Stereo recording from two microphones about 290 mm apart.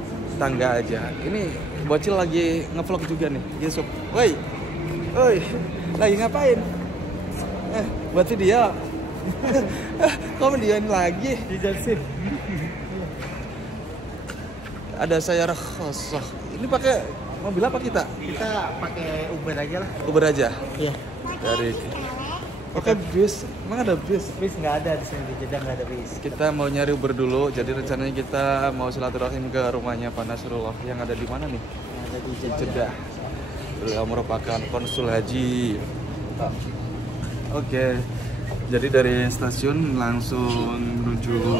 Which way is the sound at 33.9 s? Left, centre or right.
Centre.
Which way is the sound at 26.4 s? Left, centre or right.
Centre.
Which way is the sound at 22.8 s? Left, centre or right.
Centre.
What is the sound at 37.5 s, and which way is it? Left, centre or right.
A man's voice, centre.